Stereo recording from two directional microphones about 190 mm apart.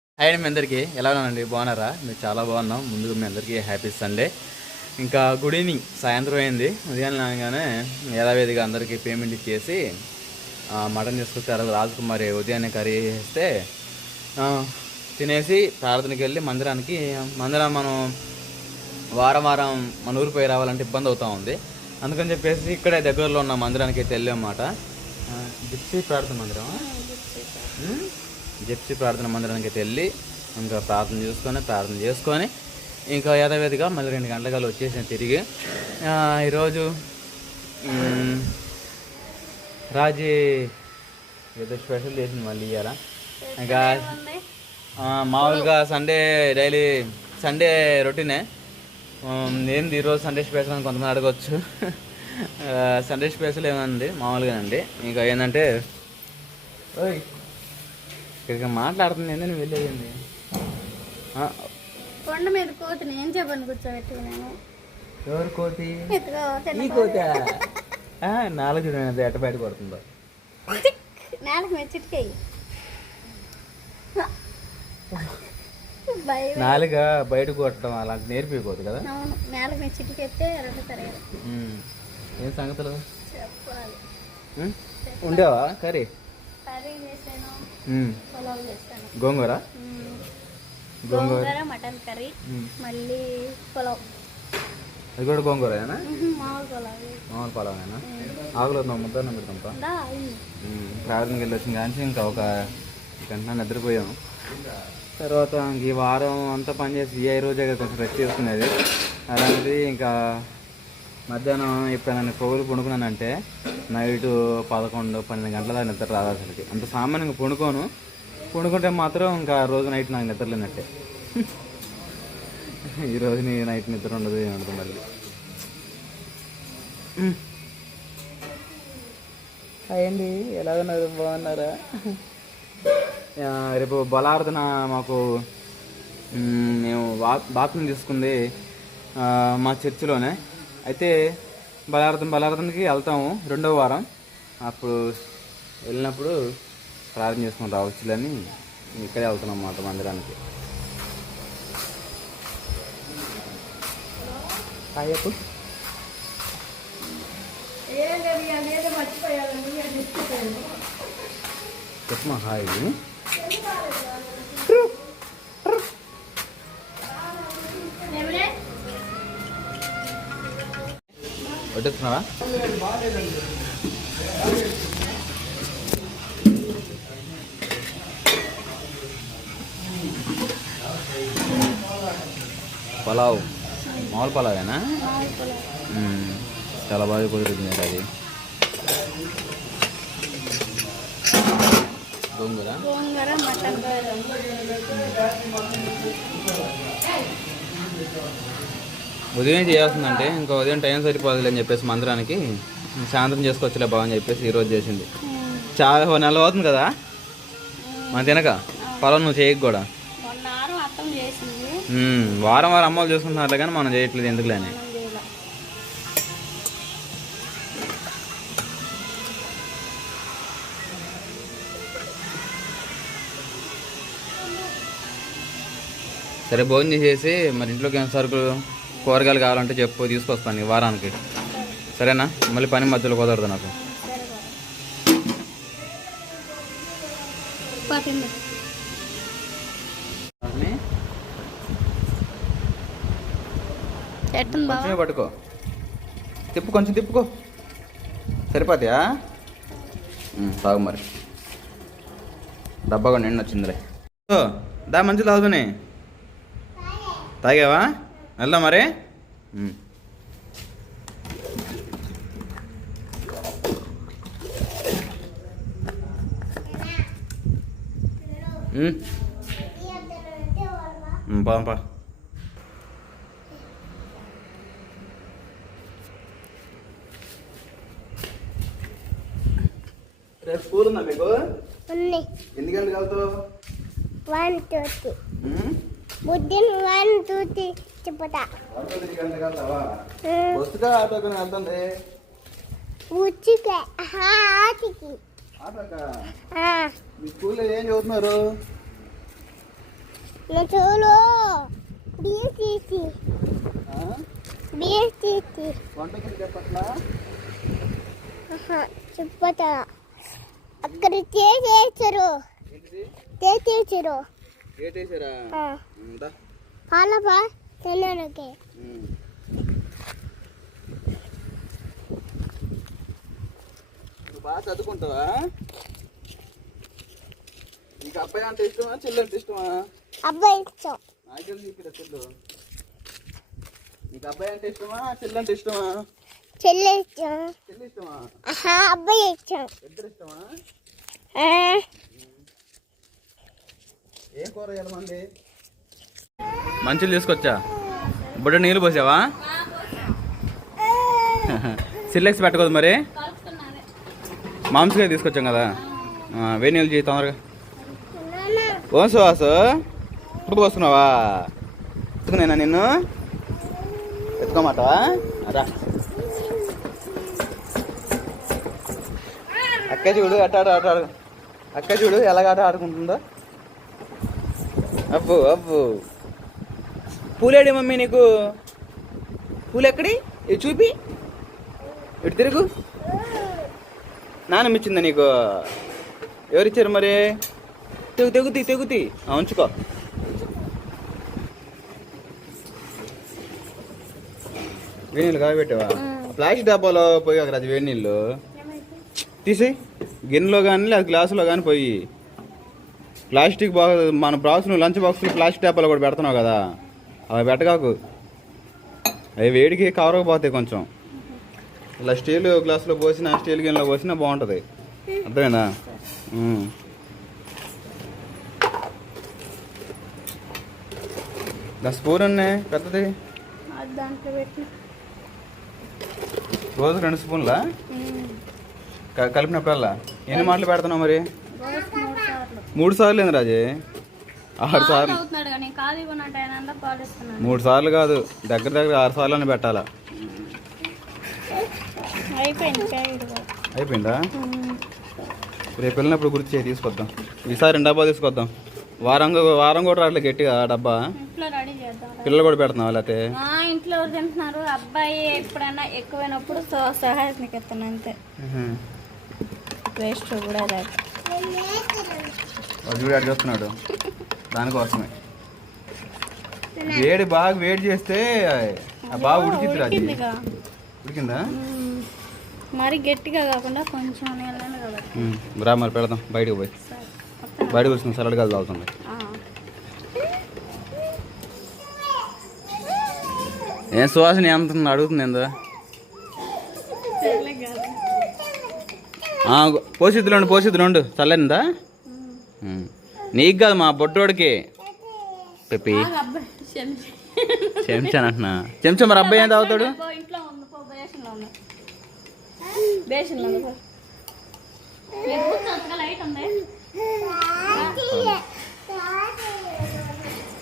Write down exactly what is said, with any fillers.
Hi అండి, మీ అందరికీ ఎలా ఉన్నానండి? బాగున్నారా? మీరు చాలా బాగున్నాం. ముందుగా మీ అందరికీ హ్యాపీ సండే. ఇంకా గుడ్ ఈవినింగ్, సాయంత్రం అయింది. ఉదయం అనగానే యథావేదిగా అందరికీ పేమెంట్ ఇచ్చేసి మటన్ తీసుకొచ్చారు. రాజకుమారి ఉదయాన్నే కర్రీ చేస్తే తినేసి ప్రార్థనకి వెళ్ళి మందిరానికి మందిరం మనం వారం వారం మన ఊరు పోయి రావాలంటే ఇబ్బంది అవుతూ ఉంది. అందుకని చెప్పేసి ఇక్కడే దగ్గరలో ఉన్న మందిరానికి అయితే వెళ్ళామన్నమాట. జిప్సీ ప్రార్థన మందిరం జిప్సీ ప్రార్థన మందిరానికి అయితే వెళ్ళి ఇంకా ప్రార్థన చేసుకొని ప్రార్థన చేసుకొని ఇంకా యథావేదిగా మళ్ళీ రెండు గంటల వచ్చేసాను తిరిగి. ఈరోజు రాజీ ఏదో స్పెషల్ చేసింది మళ్ళీ ఇవ్వాలా. ఇంకా మామూలుగా సండే డైలీ సండే రొటీనే. ఏంది ఈరోజు సండే స్పెషల్ అని కొంతమంది అడగవచ్చు. సండే స్పెషల్ ఏమండి మామూలుగానండి. ఇంకా ఏంటంటే ఓయ్ ఇక్కడికి మాట్లాడుతుంది ఏంటని వెళ్ళేయండి. కొండ మీద కోతిని ఏం చెప్పని కూర్చోబెట్టి ఎవరు కోతి? ఈ కోత నాలుగు చూడండి ఎట్ట బయట పడుతుందో. నాలుగు మీద చిట్కాయి నాలుగా బయట కొట్టడం అలాంటి నేర్పిపోదు కదా. నాలుగు మీద చిటికెత్తే ఏం సంగతులు ఉండేవా? కర్రీ గోంగూర గోంగూర మటన్ కర్రీ మళ్ళీ పులావ్. అది కూడా గోంగూరేనా? మామూలు పులావేనా? ఆకులో ముద్ద పెడతాం. ప్రార్థనకి వెళ్ళి వచ్చిన కానీ ఇంకా ఒక గంట నిద్రపోయాము. తర్వాత ఈ వారం అంతా పనిచేసి ఈ రోజే కొంచెం రెస్ట్ చేసుకునేది. అలాంటిది ఇంకా మధ్యాహ్నం ఇప్పుడు నన్ను కోగులు పండుకున్నానంటే నైటు పదకొండు పన్నెండు గంటల దాకా నిద్ర రాదు. అసలుకి అంత సామాన్యంగా పండుకోను. పండుకుంటే మాత్రం ఇంకా రోజు నైట్ నాకు నిద్ర లేనట్టే. ఈరోజు నీ నైట్ నిద్ర ఉండదు ఏమంటుంది మళ్ళీ. అయ్యండి ఎలా ఉన్నారు? బాగున్నారా? రేపు బలార్థన మాకు మేము బా బాత్రూమ్ తీసుకుంది మా చర్చిలోనే. అయితే బలార్థం బలార్థనకి వెళ్తాము రెండవ వారం. అప్పుడు వెళ్ళినప్పుడు ప్రార్థన చేసుకుని రావచ్చులని ఇక్కడే వెళ్తున్నాం అన్నమాట మందిరానికి. అయ్యప్పు చెప్పమా హాయ్. వడ్డిస్తున్నావా? పలావ్ మామూలు పలావేనా? చాలా బాగా కుదురుతుంది అది. గోంగూర మటన్ ఉదయం చేయాల్సిందంటే ఇంకా ఉదయం టైం సరిపోదు అని చెప్పేసి మందిరానికి సాయంత్రం చేసుకోవచ్చులే బాగని చెప్పేసి ఈరోజు చేసింది. చాలా నెల అవుతుంది కదా మన తినక పొలం నువ్వు చేయకు కూడా. వారం వారం అమ్మలు చూసుకుంటున్నారు కానీ మనం చేయట్లేదు ఎందుకులేని. సరే భోజనం చేసేసి మరి ఇంట్లోకి ఏం సరుకులు కూరగాయలు కావాలంటే చెప్పు తీసుకొస్తాను వారానికి. సరేనా? మళ్ళీ పని మధ్యలో కుదరదు నాకు. పట్టుకో, తిప్పు, కొంచెం తిప్పుకో. సరిపోతాయా? తాగు మరి. డబ్బా కూడా నిండి వచ్చిందిలే. దా మంచి తాగుతానే. తాగావా? వెళ్దా మరి. பாப்பா రేపు స్కూల్ ఉందా మీకు? ఉంది. ఎన్ని గంటలకు వెళ్తావు? వన్ టూ త్రీ బుద్ధిని వన్ టూ త్రీ చెప్తా. ఎన్ని గంటలకు వెళ్తావా? బస్సుగా ఆటోకి వెళ్తుంది? ఉచికే ఆటోకి. ఆటోకా? మీ స్కూల్లో ఏం చదువుతున్నారు? నా స్కూల్లో బిఎస్సిసి. బిఎస్సిసి. వంటకి చెప్పట్లా? చెప్పతా. అక్కడ చేసేసారు. చేసేసారు. చేసేసారా? పాలపా తినడానికి. బాగా చదువుకుంటావా? నీకు అబ్బాయి అంటే ఇష్టమా చెల్లి అంటే ఇష్టమా? అబ్బాయి ఇష్టం. నాకేం ఇక్కడ చెల్లు. నీకు అబ్బాయి అంటే ఇష్టమా చెల్లి అంటే ఇష్టమా? చెల్లి ఇష్టం. చెల్లి ఇష్టమా? అబ్బాయి ఇష్టం. ఇద్దరు ఇష్టమా? ఏ కూర వెళ్ళమండి? మంచిలు తీసుకొచ్చా. బుడ్డ నీళ్ళు పోసావా? సిల్లెక్స్ పెట్టకూడదు మరి. మాంసకాయ తీసుకొచ్చాం కదా, వేడి నీళ్ళు చేయి తొందరగా. ఓ సువాసు ఇప్పుడు పోసుకున్నావా? ఎత్తుకునేనా నిన్ను? ఎత్తుకోమాటవా? రా అక్క చూడు అట్టాడు ఆట ఆడు. అక్క చూడు ఎలాగ ఆట ఆడుకుంటుందో. అబ్బు అబ్బు పూలేడి మమ్మీ నీకు? పూలు ఎక్కడి? ఇది చూపి. ఇటు తిరుగు. నాన్నమ్మ ఇచ్చిందా నీకు? ఎవరిచ్చారు మరి? తెగు తెగుతి తెగుతి ఉంచుకో. వేడి నీళ్ళు కాబెట్టావా? ప్లాస్టిక్ డబ్బాలో పోయి అక్కడ అది వేడి నీళ్ళు తీసి గిన్నెలో కానీ లేదా గ్లాసులో కానీ పోయి. ప్లాస్టిక్ బాక్స్ మన బాక్స్ లంచ్ బాక్స్ ప్లాస్టిక్ డబ్బాలో కూడా పెడుతున్నావు కదా, అవి పెట్టగాకు. అవి వేడికి కవర్ పోతాయి కొంచెం. ఇలా స్టీల్ గ్లాసులో పోసినా స్టీల్ గిన్నెలో పోసినా బాగుంటుంది. అర్థమైందా? నా స్పూన్ అన్నే పెద్దది రోజు రెండు స్పూన్లా కలిపినప్పుడల్లా ఎన్ని మాటలు పెడుతున్నావు మరి? మూడు సార్లు ఏంది రాజే? ఆరు సార్లు. మూడు సార్లు కాదు, దగ్గర దగ్గర ఆరు సార్లు అని పెట్టాలా. అయిపోయిందా? రేపు వెళ్ళినప్పుడు గుర్తు చేయి, తీసుకొద్దాం. ఈసారి రెండు డబ్బా తీసుకొద్దాం. వారం వారం కూడా రావట్లే గట్టిగా డబ్బా. పిల్లలు కూడా పెడుతున్నావు లేకపోతే? ఇంట్లో తింటున్నారు. అబ్బాయి ఎప్పుడైనా ఎక్కువైనప్పుడు సహాయానికి ఎత్తాను అంతే. వేస్ట్ కూడా చూడు అడి చూస్తున్నాడు దానికోసమే. వేడి బాగా వేడి చేస్తే బాగా ఉడికిద్ది రాజు. ఉడికిందా? మరి గట్టిగా కాకుండా కొంచెం రా మరి పెడదాం. బయటకు పోయి బయటకు వచ్చిన సలాడ్ గాలి తాగుతుంది. ఏం సువాసన ఎంత అడుగుతుంది? ఏందో పోసిద్దులండు పోసిద్దులండు చల్లందా? నీకు కాదు మా బొట్టోడికి. పెప్పి చెంచా అంటున్నా. చెంచా మరి అబ్బాయి ఏం తాగుతాడు?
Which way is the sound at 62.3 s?
5° right (ahead or behind).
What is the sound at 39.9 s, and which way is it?
Speech, centre (ahead or behind).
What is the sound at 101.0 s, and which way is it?
Speech, 15° left (ahead or behind).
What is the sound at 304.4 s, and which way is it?
A child's voice, centre (ahead or behind).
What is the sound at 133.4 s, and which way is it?
Speech, 15° left (ahead or behind).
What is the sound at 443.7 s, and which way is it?
A man's voice, centre (ahead or behind).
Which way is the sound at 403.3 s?
5° right (ahead or behind).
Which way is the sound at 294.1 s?
15° right (ahead or behind).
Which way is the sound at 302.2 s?
15° left (ahead or behind).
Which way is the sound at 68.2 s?
5° left (ahead or behind).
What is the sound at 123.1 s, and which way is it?
Speech, 10° left (ahead or behind).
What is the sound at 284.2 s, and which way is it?
A man's voice, 10° left (ahead or behind).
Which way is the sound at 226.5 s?
Centre (ahead or behind).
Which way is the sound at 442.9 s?
10° right (ahead or behind).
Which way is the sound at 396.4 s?
Centre (ahead or behind).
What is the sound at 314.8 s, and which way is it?
Speech, 55° right (ahead or behind).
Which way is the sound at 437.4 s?
Centre (ahead or behind).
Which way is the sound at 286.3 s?
30° left (ahead or behind).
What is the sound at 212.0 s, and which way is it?
A man's voice, centre (ahead or behind).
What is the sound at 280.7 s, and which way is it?
A man's voice, 10° left (ahead or behind).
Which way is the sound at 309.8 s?
10° left (ahead or behind).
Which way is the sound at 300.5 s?
30° left (ahead or behind).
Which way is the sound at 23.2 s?
Centre (ahead or behind).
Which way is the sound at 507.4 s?
25° right (ahead or behind).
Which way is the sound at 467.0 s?
5° right (ahead or behind).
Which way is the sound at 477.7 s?
5° right (ahead or behind).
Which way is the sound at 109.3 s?
15° left (ahead or behind).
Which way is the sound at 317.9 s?
5° left (ahead or behind).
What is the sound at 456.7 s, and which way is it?
A woman's voice, 30° right (ahead or behind).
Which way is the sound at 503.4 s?
40° right (ahead or behind).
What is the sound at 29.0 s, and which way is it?
Speech, 10° right (ahead or behind).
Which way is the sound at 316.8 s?
50° left (ahead or behind).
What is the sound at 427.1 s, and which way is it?
Speech, centre (ahead or behind).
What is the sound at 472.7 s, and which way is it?
Speech, 45° right (ahead or behind).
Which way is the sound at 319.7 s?
5° left (ahead or behind).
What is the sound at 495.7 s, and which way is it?
A man's voice, 5° right (ahead or behind).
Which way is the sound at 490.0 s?
10° right (ahead or behind).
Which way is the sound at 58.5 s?
10° left (ahead or behind).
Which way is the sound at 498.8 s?
20° right (ahead or behind).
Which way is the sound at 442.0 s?
10° right (ahead or behind).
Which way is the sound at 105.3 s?
10° left (ahead or behind).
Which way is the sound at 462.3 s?
25° right (ahead or behind).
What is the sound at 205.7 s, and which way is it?
A man's voice, 5° left (ahead or behind).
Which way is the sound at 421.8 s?
Centre (ahead or behind).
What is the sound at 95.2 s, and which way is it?
Speech, 15° left (ahead or behind).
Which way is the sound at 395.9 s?
15° right (ahead or behind).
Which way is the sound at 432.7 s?
Centre (ahead or behind).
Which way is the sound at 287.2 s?
Centre (ahead or behind).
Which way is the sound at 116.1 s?
10° left (ahead or behind).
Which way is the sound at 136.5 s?
10° left (ahead or behind).